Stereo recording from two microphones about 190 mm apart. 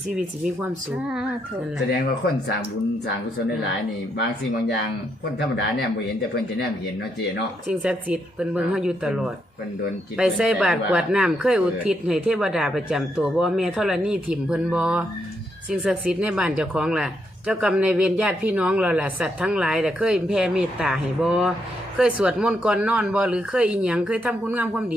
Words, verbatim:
ชีวิตสิมีความสุขแสดงว่าคนสร้างบุญสร้างกุศลหลายๆนี่บางสิ่งบางอย่างคนธรรมดาเนี่ยบ่เห็นแต่เพิ่นจะแนมเห็นเนาะเจ๊เนาะสิ่งศักดิ์สิทธิ์เพิ่นเบิ่งเฮาอยู่ตลอดเพิ่นโดนจิตไปใส่บาตรกวดน้ำเคยอุทิศให้เทวดาประจำตัวบ่แม่ธรณีถิ่มเพิ่นบ่สิ่งศักดิ์สิทธิ์ในบ้านเจ้าของล่ะเจ้ากรรมนายเวรญาติพี่น้องเราล่ะสัตว์ทั้งหลายแต่เคยแผ่เมตตาให้บ่เคยสวดมนต์ก่อนนอนบ่หรือเคยอีหยังเคยทำคุณงามความดี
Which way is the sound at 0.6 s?
5° right (ahead or behind).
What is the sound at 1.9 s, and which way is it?
Speech, 55° left (ahead or behind).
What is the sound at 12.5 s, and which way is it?
A woman's voice, 5° right (ahead or behind).